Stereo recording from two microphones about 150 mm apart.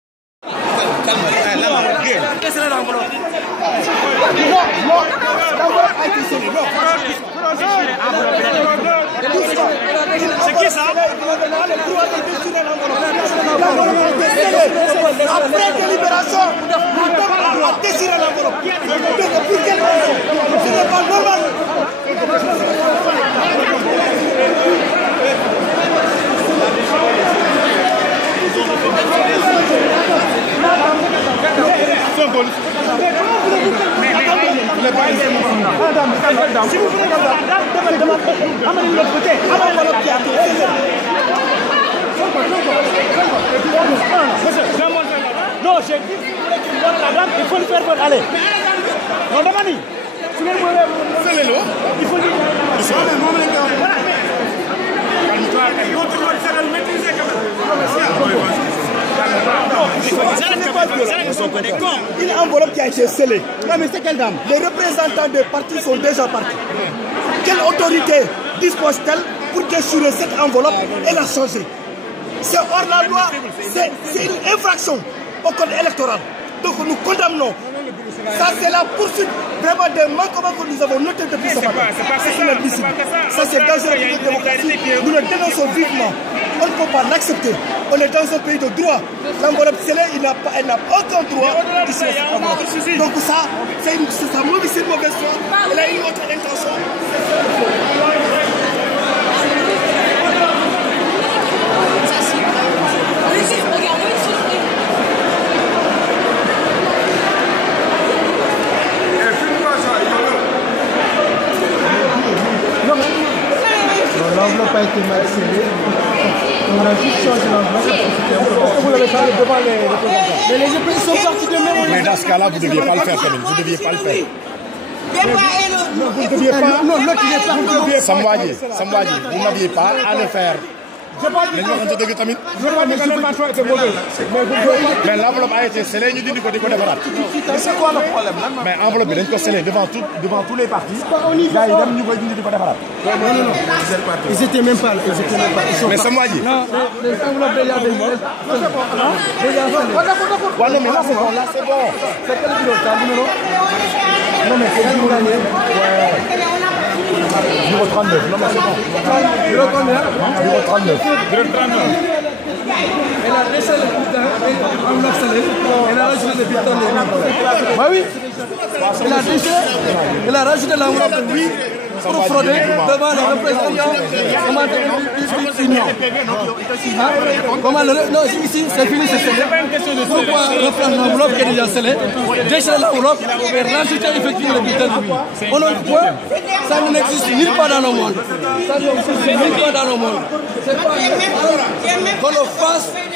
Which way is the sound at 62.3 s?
40° right (ahead or behind).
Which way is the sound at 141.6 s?
35° right (ahead or behind).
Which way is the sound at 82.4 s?
45° right (ahead or behind).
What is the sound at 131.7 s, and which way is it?
Speech, 70° right (ahead or behind).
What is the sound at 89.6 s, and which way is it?
Speech, 50° right (ahead or behind).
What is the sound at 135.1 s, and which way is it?
Speech, 90° right.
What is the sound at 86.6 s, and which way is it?
Speech, 45° right (ahead or behind).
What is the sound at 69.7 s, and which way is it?
Speech, 45° right (ahead or behind).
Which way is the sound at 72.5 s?
45° right (ahead or behind).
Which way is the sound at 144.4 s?
50° left (ahead or behind).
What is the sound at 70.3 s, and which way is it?
Speech, 20° right (ahead or behind).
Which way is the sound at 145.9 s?
90° right.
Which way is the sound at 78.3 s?
40° right (ahead or behind).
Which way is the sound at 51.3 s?
90° right.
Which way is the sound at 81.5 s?
60° right (ahead or behind).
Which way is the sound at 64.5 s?
45° right (ahead or behind).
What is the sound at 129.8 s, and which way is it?
Speech, 90° right.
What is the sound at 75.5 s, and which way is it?
A man's voice, 40° right (ahead or behind).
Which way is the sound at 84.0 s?
60° right (ahead or behind).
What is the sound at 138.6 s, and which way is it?
Speech, 90° right.